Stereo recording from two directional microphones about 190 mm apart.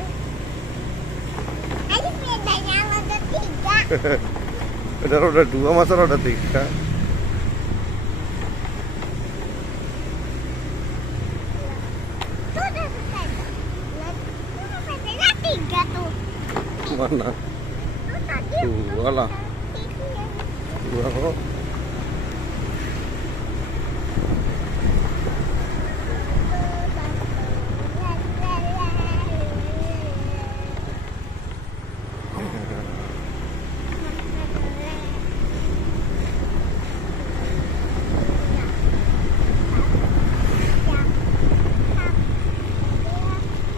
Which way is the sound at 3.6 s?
15° right (ahead or behind).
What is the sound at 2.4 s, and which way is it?
Children playing, 35° right (ahead or behind).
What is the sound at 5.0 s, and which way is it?
Speech, 10° right (ahead or behind).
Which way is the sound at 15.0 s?
5° right (ahead or behind).